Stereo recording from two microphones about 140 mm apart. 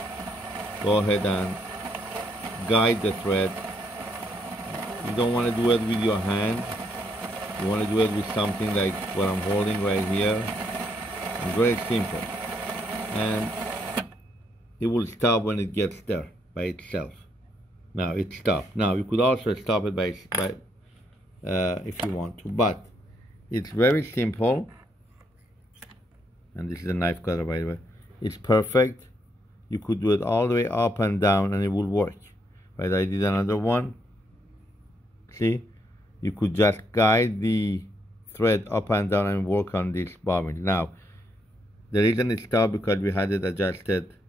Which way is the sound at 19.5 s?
Centre (ahead or behind).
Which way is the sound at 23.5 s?
25° left (ahead or behind).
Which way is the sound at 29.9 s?
25° left (ahead or behind).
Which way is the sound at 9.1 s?
10° left (ahead or behind).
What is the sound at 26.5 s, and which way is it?
Speech, 20° left (ahead or behind).